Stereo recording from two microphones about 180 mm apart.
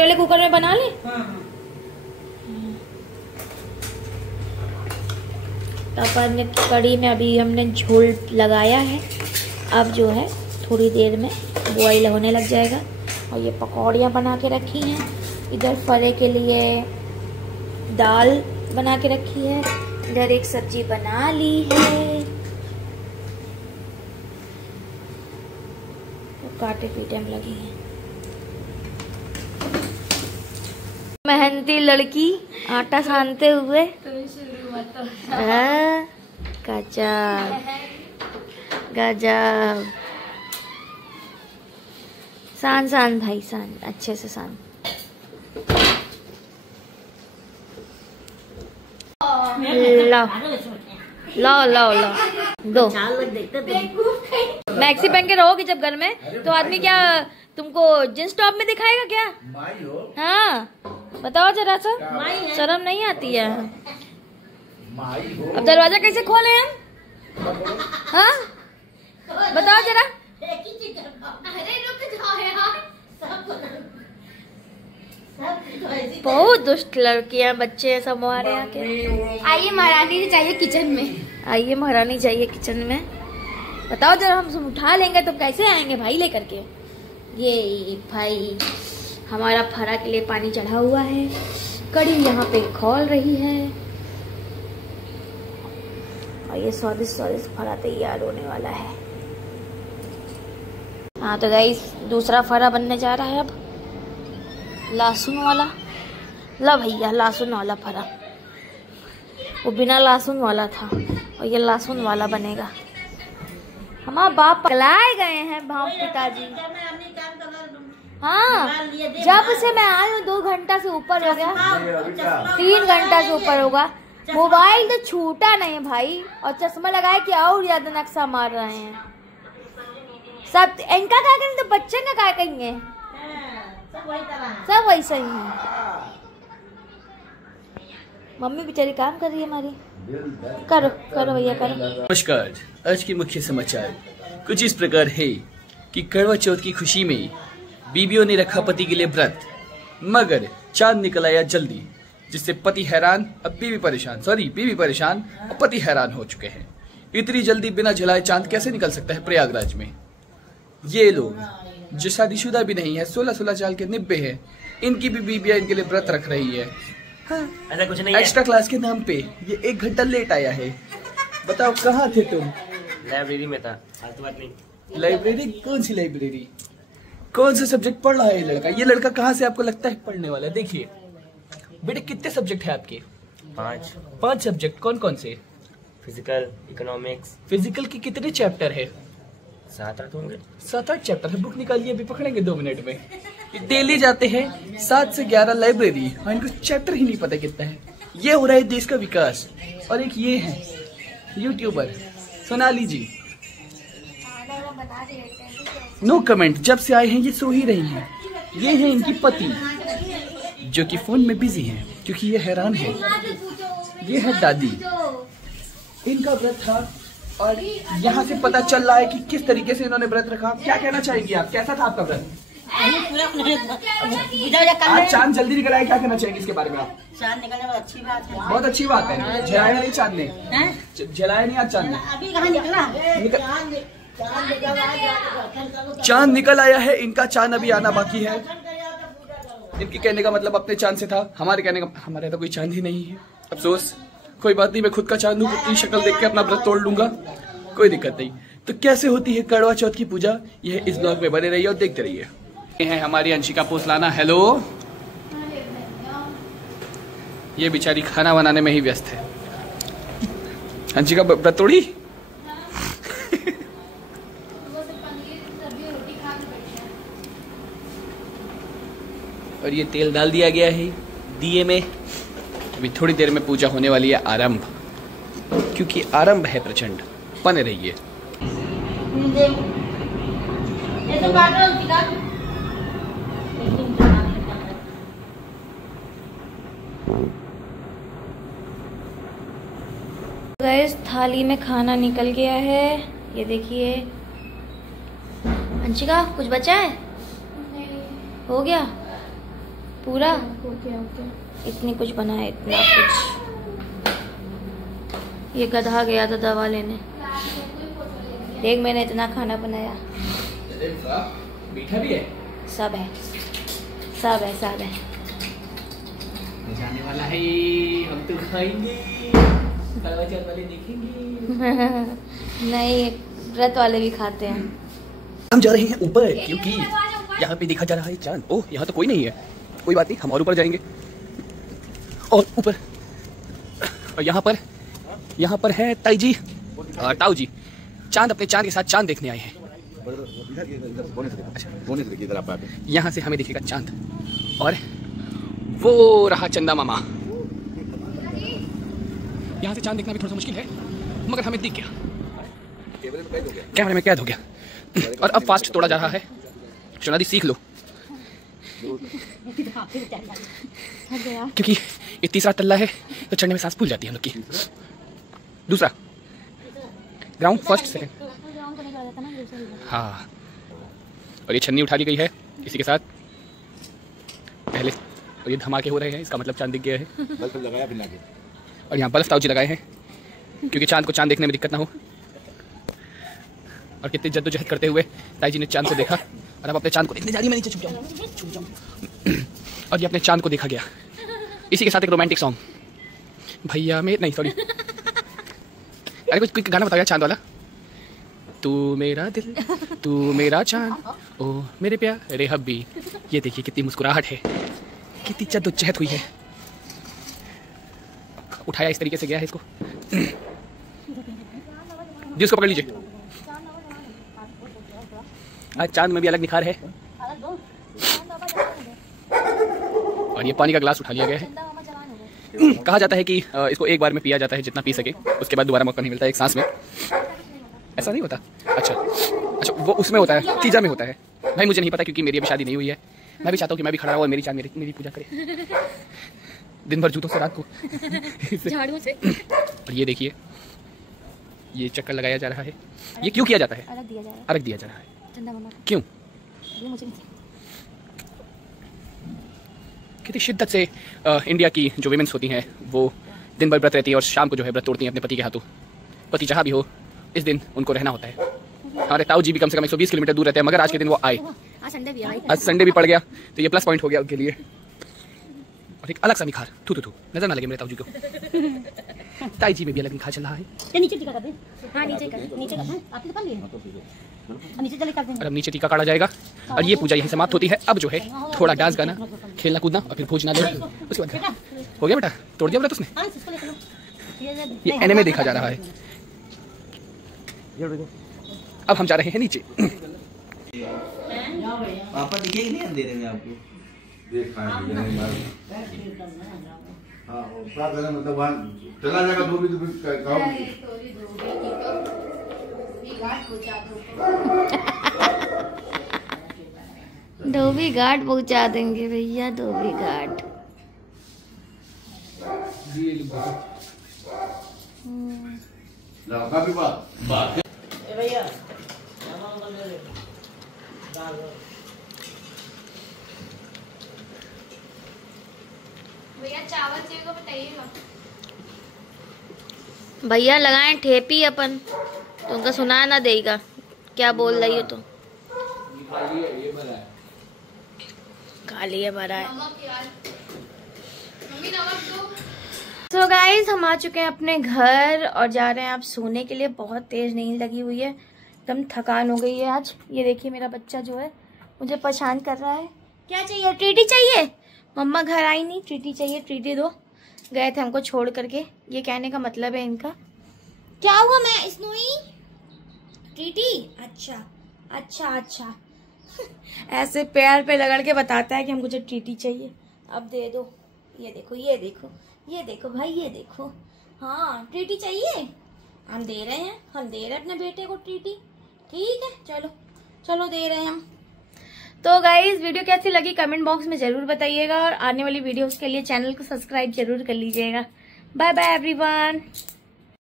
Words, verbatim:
पहले कुकर में बना ले। हाँ हाँ। तो अपन कढ़ी में अभी हमने झोल लगाया है, अब जो है थोड़ी देर में बॉईल होने लग जाएगा। और ये पकौड़ियाँ बना के रखी हैं, इधर फरे के लिए दाल बना के रखी है, इधर एक सब्जी बना ली है। तो काटे पीटे में लगी है। मेहनती लड़की आटा सानते हुए हाँ, गजब गजब। सान सान भाई सान, अच्छे से सान। लो लो लो लो दो। मैक्सी पहन के रहोगी जब घर में तो आदमी क्या तुमको जींस टॉप में दिखाएगा क्या? हाँ बताओ जरा सा, शर्म नहीं आती है? अब दरवाजा कैसे खोले हम? हाँ बताओ जरा। बहुत दुष्ट लड़कियां बच्चे सब हमारे यहाँ के। आइए महारानी चाहिए किचन में, आइए महारानी चाहिए किचन में। बताओ जरा, हम उठा लेंगे तो कैसे आएंगे भाई लेकर के? ये भाई हमारा फरा के लिए पानी चढ़ा हुआ है, कढ़ी यहाँ पे खौल रही है और ये स्वादिष्ट स्वादिष्ट फरा तैयार होने वाला है। हाँ तो गाइस दूसरा फरा बनने जा रहा है अब, लहसुन वाला। ला भैया लहसुन वाला फरा, वो बिना लहसुन वाला था और ये लहसुन वाला बनेगा। हमारे बाप पकलाए गए हैं भाव पिताजी। हाँ जब से मैं आई हूँ दो घंटा से ऊपर हो गया, तीन घंटा से ऊपर होगा, मोबाइल तो छूटा नहीं है भाई। और चश्मा लगाए कि और ज्यादा नक्शा मार रहे हैं सब। इनका क्या करें तो बच्चे का क्या कहेंगे, सब वैसे ही है। मम्मी बेचारी काम कर रही है हमारी। करो करो भैया करो। नमस्कार, आज के मुख्य समाचार कुछ इस प्रकार है कि करवा चौथ की खुशी में बीबियों ने रखा पति के लिए व्रत, मगर चांद निकल आया जल्दी, जिससे पति हैरान, अब बीवी परेशान, सॉरी बीवी परेशान और पति हैरान हो चुके हैं। इतनी जल्दी बिना जलाए चांद कैसे निकल सकता है प्रयागराज में? ये लोग जो शादीशुदा भी नहीं है, सोलह सोलह साल के निब्बे है, इनकी भी बीबियां इनके लिए व्रत रख रही है। हाँ, ऐसा कुछ नहीं है। एक्स्ट्रा क्लास के नाम पे ये एक घंटा लेट आया है। बताओ कहाँ थे तुम? लाइब्रेरी में था। आज तो बात नहीं। लाइब्रेरी? कौन सी लाइब्रेरी? कौन सा सब्जेक्ट पढ़ रहा है ये लड़का? ये लड़का कहाँ से आपको लगता है पढ़ने वाला? देखिए बेटे कितने सब्जेक्ट है आपके? पाँच। पाँच सब्जेक्ट कौन कौन से? Physical, economics. फिजिकल के कितने चैप्टर है? सात आठ होंगे। सात आठ चैप्टर है। बुक निकालिए, अभी पकड़ेंगे दो मिनट में। डेली जाते हैं सात से ग्यारह लाइब्रेरी और इनको चैप्टर ही नहीं पता कितना है। ये हो रहा है देश का विकास। और एक ये है यूट्यूबर सोनाली जी, नो कमेंट। जब से आए हैं ये सो ही रही हैं। ये है इनकी पति जो कि फोन में बिजी हैं क्योंकि ये हैरान है। ये है दादी, इनका व्रत था और यहाँ से पता चल रहा है कि किस तरीके से इन्होंने व्रत रखा। क्या कहना चाहेंगी आप? कैसा था आपका व्रत? आज चांद जल्दी निकल आया, क्या कहना चाहेंगे इसके बारे में आप? चांद निकलने में अच्छी बात है। बहुत अच्छी बात है। जलाया नहीं चांद ने? जलाया नहीं आज चांद ने? अभी कहाँ निकला? चांद निकल आया है, इनका चांद अभी आना बाकी है। इनके कहने का मतलब अपने चांद से था, हमारे कहने का हमारे तो कोई चांद ही नहीं है। अफसोस, कोई बात नहीं, मैं खुद का चांद हूँ, अपनी शक्ल देख के अपना व्रत तोड़ लूंगा, कोई दिक्कत नहीं। तो कैसे होती है करवा चौथ की पूजा, यह इस ब्लॉग में बने रहिए और देखते रहिए। है हमारी अंशिका पोसलाना। हेलो। ये बेचारी खाना बनाने में ही व्यस्त है। अंशिका व्रत तोड़ी? और ये तेल डाल दिया गया है दिए में। अभी थोड़ी देर में पूजा होने वाली है आरंभ, क्योंकि आरंभ है प्रचंड। बने रहिए। गाइस थाली में खाना निकल गया है, ये देखिए। अंशिका कुछ बचा है? हो गया पूरा? हो गया, हो गया। इतनी कुछ बना है, इतना कुछ। ये गधा गया था दवा लेने। देख मैंने इतना खाना बनाया। मीठा भी है, सब है, सब है, सब है। जाने वाला है, हम तो खाएंगे, करवा वाले देखेंगे। नहीं, व्रत वाले भी खाते हैं। हम जा रहे हैं ऊपर क्योंकि यहाँ पे देखा जा रहा है चांद। ओह, यहाँ तो कोई नहीं है, कोई बात नहीं, हम और ऊपर जाएंगे और ऊपर। और यहाँ पर यहाँ पर है ताई जी, ताऊ जी, चांद अपने चांद के साथ चांद देखने आए हैं। यहाँ से हमें दिखेगा चांद और वो रहा चंदा मामा। यहाँ से चांद देखना भी थोड़ा सा मुश्किल है, मगर हमें दिख गया, कैमरे में कैद हो गया। और अब फास्ट तोड़ा जा रहा है। शोनादी सीख लो, क्योंकि ये तीसरा तल्ला है तो चढ़ने में सांस फूल जाती है हम लोग की। दूसरा ग्राउंड, फर्स्ट सेकंड, हाँ। और ये छन्नी उठा ली गई है इसी के साथ पहले, और ये धमाके हो रहे हैं, इसका मतलब चांद दिख गया है। बल्ब लगाया बिना के, और यहाँ बल्ब ताऊजी लगाए हैं क्योंकि चांद को चांद देखने में दिक्कत ना हो। और कितनी जद्दोजहद करते हुए ताई जी ने चांद को देखा, और अब अपने चांद को देखने जा रही है। मैं नीचे छुप जाऊँ, छुप जाऊँ। और ये अपने चांद को देखा गया। इसी के साथ एक रोमांटिक सॉन्ग, भैया में नहीं सॉरी, अरे कुछ कुछ गाना बताओ यार चांद वाला। तू मेरा दिल, तू मेरा चांद, ओ मेरे प्यारे हब्बी। ये देखिए कितनी मुस्कुराहट है, कितनी जद्दोजहद हुई है। उठाया इस तरीके से गया है इसको, जी उसको पकड़ लीजिए। आज चांद में भी अलग निखार है। और ये पानी का ग्लास उठा लिया गया है। कहा जाता है कि इसको एक बार में पिया जाता है, जितना पी सके, उसके बाद दोबारा मौका नहीं मिलता है एक सांस में। ऐसा नहीं होता? अच्छा अच्छा, वो उसमें होता है, तीजा में होता है। भाई मुझे नहीं पता क्योंकि मेरी अभी शादी नहीं हुई है। मैं भी चाहता हूँ कि मैं भी खड़ा हूँ और मेरी चांद मेरी मेरी पूजा करे दिन भर जूतों से रात को झाड़ू से। और ये देखिए, ये चक्कर लगाया जा रहा है। ये क्यों किया जाता है? अर्घ दिया जा रहा है। अर्घ दिया जा रहा है क्यों? कितनी शिद्दत से आ, इंडिया की जो विमेंस होती हैं वो दिन भर व्रत रहती है और शाम को जो है व्रत तोड़ती हैं अपने पति के हाथों। पति जहाँ भी हो इस दिन उनको रहना होता है। हमारे ताऊ जी भी कम से कम एक सौ बीस किलोमीटर दूर रहते हैं, मगर आज के दिन वो आए। आज संडे भी आए, आज संडे भी पड़ गया तो ये प्लस पॉइंट हो गया उनके लिए। और एक अलग सा निखार, थू थू थू नजर ना लगे मेरे ताऊ जी को। ताई जी में भी अलग निखार चल रहा है। और अब नीचे टीका काटा जाएगा और ये पूजा यहीं समाप्त होती है। अब जो है थोड़ा डांस गाना, खेलना कूदना और फिर भोजना देना, उसके बाद हो गया। बेटा तोड़ दिया व्रत उसने। ये एनिमे देखा जा रहा है। अब हम जा रहे हैं नीचे। पापा दिखे नहीं अंधेरे में आपको? चला जाएगा दो भी धोबी घाट पहुंचा देंगे भैया, धोबी घाट। भैया चावल चाहिए को बताइएगा। भैया लगाएं ठेपी अपन, तो उनका सुना ना देगा क्या बोल रही हो। तो खाली है भरा है। सो so गाइज हम आ चुके हैं अपने घर और जा रहे हैं आप सोने के लिए। बहुत तेज नींद लगी हुई है, एकदम थकान हो गई है आज। ये देखिए मेरा बच्चा जो है मुझे परेशान कर रहा है। क्या चाहिए? ट्रीटी चाहिए? मम्मा घर आई नहीं, ट्रीटी चाहिए, ट्रीटी दो। गए थे हमको छोड़ करके, ये कहने का मतलब है इनका। क्या हुआ? मैं स्नोई ट्रीटी? अच्छा अच्छा अच्छा ऐसे पैर पे रगड़ के बताता है कि हमको जो ट्रीटी चाहिए। अब दे दो। ये देखो ये देखो ये देखो भाई, ये देखो। हाँ ट्रीटी चाहिए, हम दे रहे हैं, हम दे रहे हैं अपने बेटे को ट्रीटी। ठीक है चलो चलो दे रहे हैं हम। तो गाइज वीडियो कैसी लगी कमेंट बॉक्स में जरूर बताइएगा और आने वाली वीडियोस के लिए चैनल को सब्सक्राइब जरूर कर लीजिएगा। Bye bye everyone.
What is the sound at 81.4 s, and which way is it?
A woman's voice, 15° left (ahead or behind).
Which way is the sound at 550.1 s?
50° left (ahead or behind).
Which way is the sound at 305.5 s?
5° left (ahead or behind).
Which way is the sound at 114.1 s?
15° right (ahead or behind).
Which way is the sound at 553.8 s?
5° left (ahead or behind).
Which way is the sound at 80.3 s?
55° left (ahead or behind).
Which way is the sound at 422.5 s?
20° right (ahead or behind).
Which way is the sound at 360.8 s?
5° left (ahead or behind).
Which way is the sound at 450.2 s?
5° left (ahead or behind).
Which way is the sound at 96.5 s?
15° right (ahead or behind).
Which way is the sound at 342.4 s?
10° left (ahead or behind).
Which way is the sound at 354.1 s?
5° left (ahead or behind).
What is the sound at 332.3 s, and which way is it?
Speech, 25° left (ahead or behind).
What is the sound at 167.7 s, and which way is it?
Speech, 25° left (ahead or behind).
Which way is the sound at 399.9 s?
5° right (ahead or behind).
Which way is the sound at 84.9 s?
15° left (ahead or behind).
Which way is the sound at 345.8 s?
5° left (ahead or behind).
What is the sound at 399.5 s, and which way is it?
Speech, 25° right (ahead or behind).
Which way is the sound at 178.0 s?
35° right (ahead or behind).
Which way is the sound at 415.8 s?
15° left (ahead or behind).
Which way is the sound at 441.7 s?
10° left (ahead or behind).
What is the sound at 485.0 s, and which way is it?
Speech, 10° right (ahead or behind).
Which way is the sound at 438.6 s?
65° left (ahead or behind).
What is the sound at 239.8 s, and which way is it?
A man's voice, centre (ahead or behind).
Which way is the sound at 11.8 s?
30° right (ahead or behind).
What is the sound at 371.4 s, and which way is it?
Speech, centre (ahead or behind).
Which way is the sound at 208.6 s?
20° right (ahead or behind).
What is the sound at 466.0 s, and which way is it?
Speech, 5° left (ahead or behind).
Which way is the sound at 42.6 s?
10° left (ahead or behind).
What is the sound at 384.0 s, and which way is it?
A man's voice, 5° left (ahead or behind).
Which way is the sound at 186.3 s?
15° left (ahead or behind).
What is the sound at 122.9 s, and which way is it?
A woman's voice, 10° right (ahead or behind).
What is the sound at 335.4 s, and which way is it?
Speech, 20° left (ahead or behind).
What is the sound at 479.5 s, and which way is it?
Speech, 20° right (ahead or behind).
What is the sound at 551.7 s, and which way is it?
A woman's voice, 20° left (ahead or behind).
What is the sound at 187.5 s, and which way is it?
Speech, centre (ahead or behind).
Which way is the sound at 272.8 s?
5° left (ahead or behind).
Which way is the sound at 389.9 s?
10° left (ahead or behind).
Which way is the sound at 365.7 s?
15° left (ahead or behind).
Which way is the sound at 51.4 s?
5° left (ahead or behind).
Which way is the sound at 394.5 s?
70° left (ahead or behind).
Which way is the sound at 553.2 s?
40° right (ahead or behind).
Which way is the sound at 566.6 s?
15° right (ahead or behind).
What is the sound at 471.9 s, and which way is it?
Speech, 70° left (ahead or behind).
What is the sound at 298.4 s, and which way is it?
A woman's voice, centre (ahead or behind).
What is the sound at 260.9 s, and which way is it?
Speech, 10° right (ahead or behind).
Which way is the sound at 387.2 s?
15° right (ahead or behind).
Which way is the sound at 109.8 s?
20° right (ahead or behind).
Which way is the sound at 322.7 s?
5° right (ahead or behind).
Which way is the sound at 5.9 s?
30° right (ahead or behind).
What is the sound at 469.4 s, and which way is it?
Speech, 10° right (ahead or behind).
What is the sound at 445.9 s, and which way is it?
Speech, 5° left (ahead or behind).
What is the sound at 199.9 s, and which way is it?
A woman's voice, 10° right (ahead or behind).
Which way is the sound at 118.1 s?
20° right (ahead or behind).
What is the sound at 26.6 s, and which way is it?
A woman's voice, 15° right (ahead or behind).